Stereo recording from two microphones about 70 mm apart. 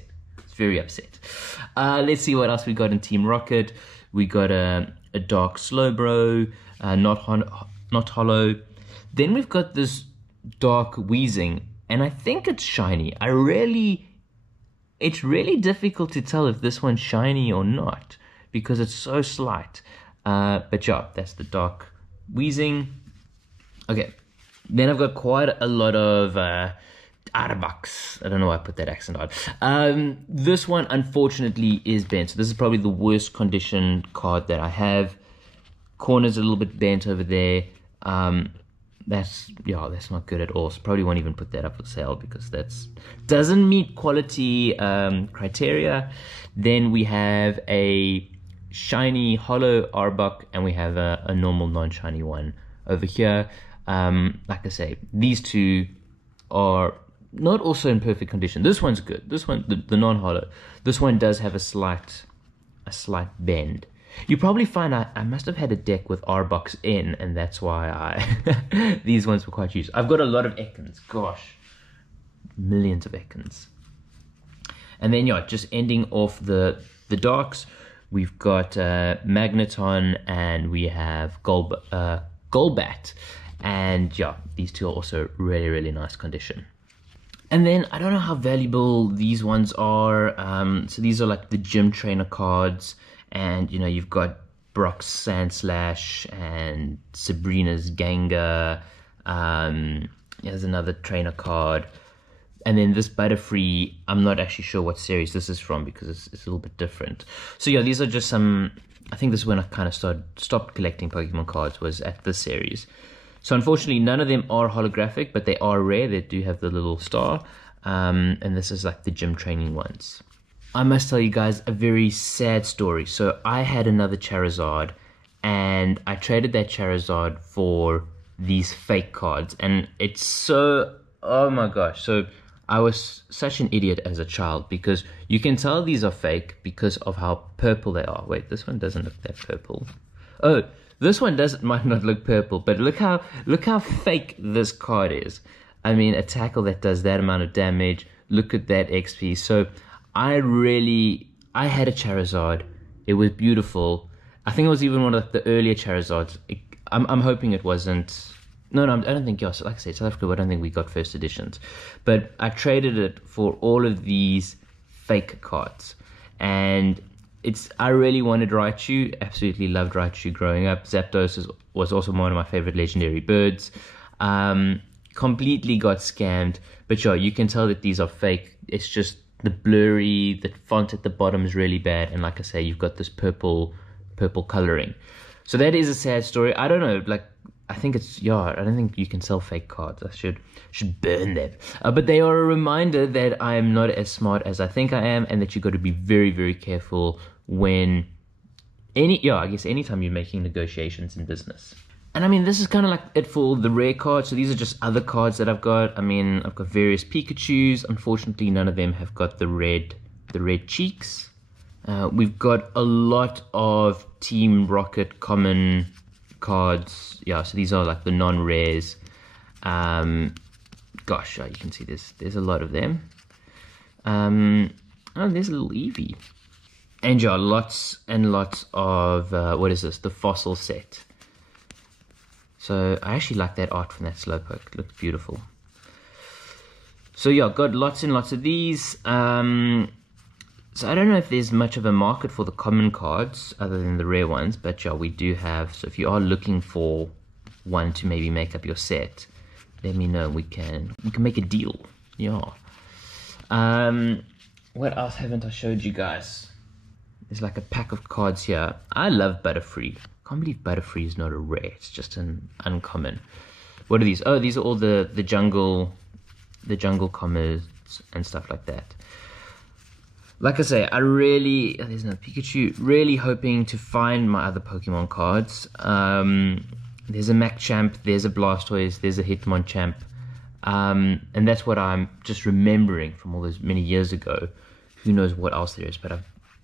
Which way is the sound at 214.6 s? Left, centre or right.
Centre.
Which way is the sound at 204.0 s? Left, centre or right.
Left.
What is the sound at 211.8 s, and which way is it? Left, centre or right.
Speech, left.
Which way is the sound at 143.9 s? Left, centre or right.
Centre.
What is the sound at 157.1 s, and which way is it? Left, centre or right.
Speech, left.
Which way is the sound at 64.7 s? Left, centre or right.
Left.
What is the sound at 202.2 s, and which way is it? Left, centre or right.
Speech, left.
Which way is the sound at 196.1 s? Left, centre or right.
Left.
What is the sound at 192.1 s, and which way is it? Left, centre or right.
Speech, left.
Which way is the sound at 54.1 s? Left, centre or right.
Centre.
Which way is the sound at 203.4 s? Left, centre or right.
Centre.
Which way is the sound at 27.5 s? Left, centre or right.
Centre.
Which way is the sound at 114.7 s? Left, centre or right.
Centre.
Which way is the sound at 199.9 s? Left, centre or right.
Centre.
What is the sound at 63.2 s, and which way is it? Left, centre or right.
Speech, centre.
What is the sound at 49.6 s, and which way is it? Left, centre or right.
Speech, centre.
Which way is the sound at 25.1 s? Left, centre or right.
Centre.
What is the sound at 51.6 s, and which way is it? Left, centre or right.
Speech, centre.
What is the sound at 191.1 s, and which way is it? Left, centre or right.
Speech, left.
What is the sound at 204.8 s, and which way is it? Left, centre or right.
Speech, centre.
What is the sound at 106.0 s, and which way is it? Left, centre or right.
Speech, centre.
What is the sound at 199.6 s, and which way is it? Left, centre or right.
Speech, centre.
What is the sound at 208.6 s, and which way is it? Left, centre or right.
Speech, left.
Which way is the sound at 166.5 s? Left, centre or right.
Left.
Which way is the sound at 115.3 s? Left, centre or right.
Centre.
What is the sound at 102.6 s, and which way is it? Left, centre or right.
Speech, left.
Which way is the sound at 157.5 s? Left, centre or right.
Centre.